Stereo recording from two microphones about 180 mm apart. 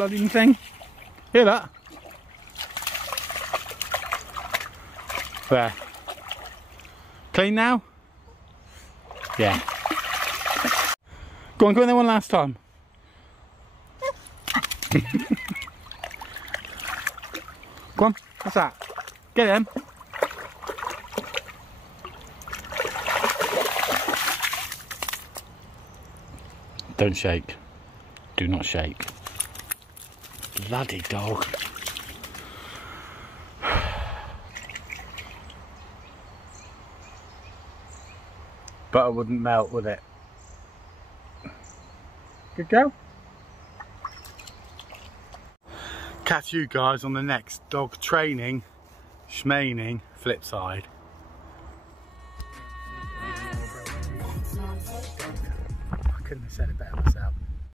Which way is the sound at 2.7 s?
20° left (ahead or behind).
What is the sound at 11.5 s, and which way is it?
Speech, centre (ahead or behind).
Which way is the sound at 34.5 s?
45° left (ahead or behind).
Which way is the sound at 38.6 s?
10° right (ahead or behind).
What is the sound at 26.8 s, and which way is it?
Speech, centre (ahead or behind).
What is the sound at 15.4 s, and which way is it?
Splash, 5° right (ahead or behind).